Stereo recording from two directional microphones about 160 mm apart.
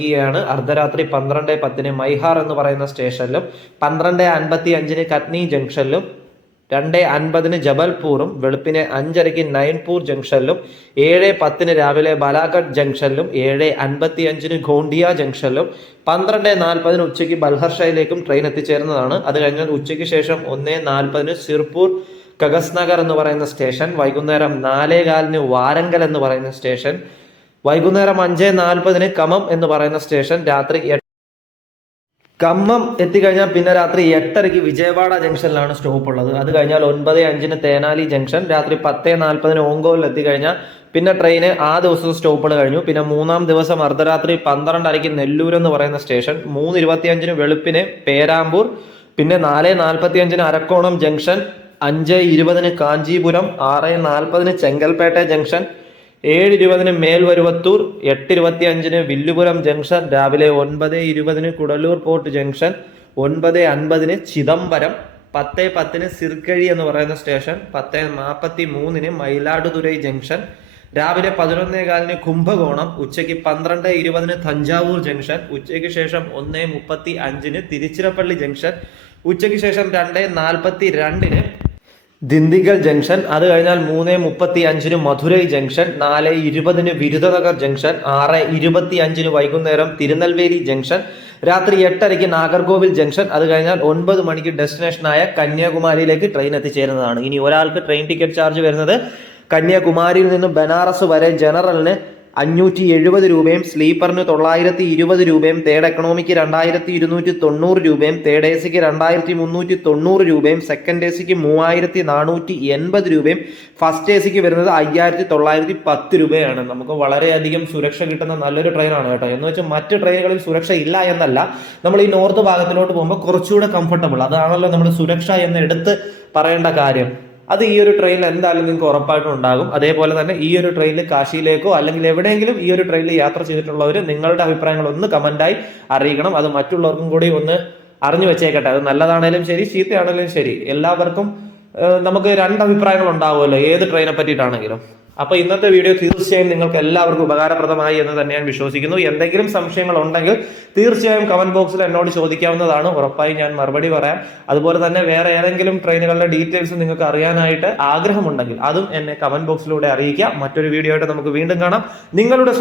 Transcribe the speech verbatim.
ാണ് അർദ്ധരാത്രി പന്ത്രണ്ട് പത്തിന് മൈഹാർ എന്ന് പറയുന്ന സ്റ്റേഷനിലും പന്ത്രണ്ട് അൻപത്തി അഞ്ചിന് കത്നി ജംഗ്ഷനിലും രണ്ട് അൻപതിന് ജബൽപൂറും വെളുപ്പിന് അഞ്ചരയ്ക്ക് നയൻപൂർ ജംഗ്ഷനിലും ഏഴ് പത്തിന് രാവിലെ ബാലാഘട്ട് ജംഗ്ഷനിലും ഏഴ് അൻപത്തി അഞ്ചിന് ഗോണ്ടിയ ജംഗ്ഷനിലും പന്ത്രണ്ട് നാൽപ്പതിന് ഉച്ചയ്ക്ക് ബൽഹർഷയിലേക്കും ട്രെയിൻ എത്തിച്ചേരുന്നതാണ്. അത് കഴിഞ്ഞാൽ ഉച്ചയ്ക്ക് ശേഷം ഒന്ന് നാൽപ്പതിന് സിർപൂർ കഗസ്നഗർ എന്ന് പറയുന്ന സ്റ്റേഷൻ, വൈകുന്നേരം നാലേ കാലിന് വാരങ്കൽ എന്ന് പറയുന്ന സ്റ്റേഷൻ, വൈകുന്നേരം അഞ്ച് നാൽപ്പതിന് കമം എന്ന് പറയുന്ന സ്റ്റേഷൻ, രാത്രി കമ്മം എത്തിക്കഴിഞ്ഞാൽ പിന്നെ രാത്രി എട്ടരയ്ക്ക് വിജയവാഡ ജംഗ്ഷനിലാണ് സ്റ്റോപ്പ് ഉള്ളത്. അത് കഴിഞ്ഞാൽ ഒൻപത് അഞ്ചിന് തേനാലി ജംഗ്ഷൻ, രാത്രി പത്ത് നാൽപ്പതിന് ഓങ്കോളിൽ എത്തിക്കഴിഞ്ഞാൽ പിന്നെ ട്രെയിന് ആ ദിവസം സ്റ്റോപ്പുകൾ കഴിഞ്ഞു. പിന്നെ മൂന്നാം ദിവസം അർദ്ധരാത്രി പന്ത്രണ്ടരയ്ക്ക് നെല്ലൂർ എന്ന് പറയുന്ന സ്റ്റേഷൻ, മൂന്ന് ഇരുപത്തി അഞ്ചിന് വെളുപ്പിന് പേരാമ്പൂർ, പിന്നെ നാല് നാൽപ്പത്തി അഞ്ചിന് അരക്കോണം ജംഗ്ഷൻ, അഞ്ച് ഇരുപതിന് കാഞ്ചീപുരം, ആറ് നാൽപ്പതിന് ചെങ്കൽപ്പേട്ട ജംഗ്ഷൻ, ഏഴ് ഇരുപതിന് മേൽവരുവത്തൂർ, എട്ട് ഇരുപത്തി അഞ്ചിന് വില്ലുപുരം ജംഗ്ഷൻ, രാവിലെ ഒൻപത് ഇരുപതിന് കുടലൂർ പോർട്ട് ജംഗ്ഷൻ, ഒൻപത് അൻപതിന് ചിദംബരം, പത്ത് പത്തിന് സിർക്കഴി എന്ന് പറയുന്ന സ്റ്റേഷൻ, പത്ത് നാൽപ്പത്തി മൂന്നിന് മയിലാടുതുറൈ ജംഗ്ഷൻ, രാവിലെ പതിനൊന്നേ കാലിന് കുംഭകോണം, ഉച്ചയ്ക്ക് പന്ത്രണ്ട് ഇരുപതിന് തഞ്ചാവൂർ ജംഗ്ഷൻ, ഉച്ചയ്ക്ക് ശേഷം ഒന്ന് മുപ്പത്തി അഞ്ചിന് തിരുച്ചിറപ്പള്ളി ജംഗ്ഷൻ, ഉച്ചയ്ക്ക് ശേഷം രണ്ട് നാൽപ്പത്തി രണ്ടിന് ദിണ്ടിഗൽ ജംഗ്ഷൻ, അത് കഴിഞ്ഞാൽ മൂന്ന് മുപ്പത്തി അഞ്ചിന് മധുരൈ ജംഗ്ഷൻ, നാല് ഇരുപതിന് വിരുദനഗർ ജംഗ്ഷൻ, ആറ് ഇരുപത്തി അഞ്ചിന് വൈകുന്നേരം തിരുനെൽവേലി ജംഗ്ഷൻ, രാത്രി എട്ടരയ്ക്ക് നാഗർകോവിൽ ജംഗ്ഷൻ, അത് കഴിഞ്ഞാൽ ഒൻപത് മണിക്ക് ഡെസ്റ്റിനേഷനായ കന്യാകുമാരിയിലേക്ക് ട്രെയിൻ എത്തിച്ചേരുന്നതാണ്. ഇനി ഒരാൾക്ക് ട്രെയിൻ ടിക്കറ്റ് ചാർജ് വരുന്നത് കന്യാകുമാരിയിൽ നിന്നും ബനാറസ് വരെ ജനറലിന് അഞ്ഞൂറ്റി എഴുപത് രൂപയും സ്ലീപ്പറിന് തൊള്ളായിരത്തി ഇരുപത് രൂപയും തേർഡ് എക്കണോമിക്ക് രണ്ടായിരത്തി ഇരുന്നൂറ്റി തൊണ്ണൂറ് രൂപയും തേർഡ് എ സിക്ക് രണ്ടായിരത്തി മുന്നൂറ്റി തൊണ്ണൂറ് രൂപയും സെക്കൻഡ് എ സിക്ക് മൂവായിരത്തി നാനൂറ്റി എൺപത് രൂപയും ഫസ്റ്റ് എ സിക്ക് വരുന്നത് അയ്യായിരത്തി തൊള്ളായിരത്തി പത്ത് രൂപയാണ്. നമുക്ക് വളരെയധികം സുരക്ഷ കിട്ടുന്ന നല്ലൊരു ട്രെയിനാണ് കേട്ടോ. എന്ന് വെച്ചാൽ മറ്റ് ട്രെയിനുകളിൽ സുരക്ഷ ഇല്ല എന്നല്ല, നമ്മൾ ഈ നോർത്ത് ഭാഗത്തിലോട്ട് പോകുമ്പോൾ കുറച്ചുകൂടെ കംഫർട്ടബിൾ, അതാണല്ലോ നമ്മൾ സുരക്ഷ എന്ന് എടുത്ത് പറയേണ്ട കാര്യം. അത് ഈ ഒരു ട്രെയിനിൽ എന്തായാലും നിങ്ങൾക്ക് ഉറപ്പായിട്ടും ഉണ്ടാകും. അതേപോലെ തന്നെ ഈ ഒരു ട്രെയിനിൽ കാശിയിലേക്കോ അല്ലെങ്കിൽ എവിടെയെങ്കിലും ഈ ഒരു ട്രെയിനിൽ യാത്ര ചെയ്തിട്ടുള്ളവർ നിങ്ങളുടെ അഭിപ്രായങ്ങൾ ഒന്ന് കമന്റായി അറിയിക്കണം. അത് മറ്റുള്ളവർക്കും കൂടി ഒന്ന് അറിഞ്ഞു വെച്ചേക്കട്ടെ. അത് നല്ലതാണേലും ശരി ചീത്തയാണെങ്കിലും ശരി, എല്ലാവർക്കും നമുക്ക് രണ്ട് അഭിപ്രായങ്ങൾ ഉണ്ടാവുമല്ലോ ഏത് ട്രെയിനെ പറ്റിയിട്ടാണെങ്കിലും. അപ്പൊ ഇന്നത്തെ വീഡിയോ തീർച്ചയായും നിങ്ങൾക്ക് എല്ലാവർക്കും ഉപകാരപ്രദമായി എന്ന് തന്നെ ഞാൻ വിശ്വസിക്കുന്നു. എന്തെങ്കിലും സംശയങ്ങൾ ഉണ്ടെങ്കിൽ തീർച്ചയായും കമന്റ് ബോക്സിൽ എന്നോട് ചോദിക്കാവുന്നതാണ്. ഉറപ്പായും ഞാൻ മറുപടി പറയാം. അതുപോലെ തന്നെ വേറെ ഏതെങ്കിലും ട്രെയിനുകളുടെ ഡീറ്റെയിൽസ് നിങ്ങൾക്ക് അറിയാനായിട്ട് ആഗ്രഹമുണ്ടെങ്കിൽ അതും എന്നെ കമന്റ് ബോക്സിലൂടെ അറിയിക്കാം. മറ്റൊരു വീഡിയോ ആയിട്ട് നമുക്ക് വീണ്ടും കാണാം. നിങ്ങളുടെ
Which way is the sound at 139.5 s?
15° right (ahead or behind).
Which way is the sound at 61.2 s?
60° right (ahead or behind).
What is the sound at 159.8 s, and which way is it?
Speech, 20° right (ahead or behind).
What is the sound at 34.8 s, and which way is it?
A man's voice, 35° right (ahead or behind).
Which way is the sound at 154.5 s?
25° right (ahead or behind).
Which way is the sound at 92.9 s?
Centre (ahead or behind).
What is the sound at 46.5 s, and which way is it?
A man's voice, 5° right (ahead or behind).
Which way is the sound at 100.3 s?
15° left (ahead or behind).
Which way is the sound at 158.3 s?
20° right (ahead or behind).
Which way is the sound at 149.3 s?
15° right (ahead or behind).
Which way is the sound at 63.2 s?
45° right (ahead or behind).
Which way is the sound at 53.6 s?
10° left (ahead or behind).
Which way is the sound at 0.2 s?
5° right (ahead or behind).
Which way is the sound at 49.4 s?
Centre (ahead or behind).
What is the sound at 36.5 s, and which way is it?
A man's voice, 10° right (ahead or behind).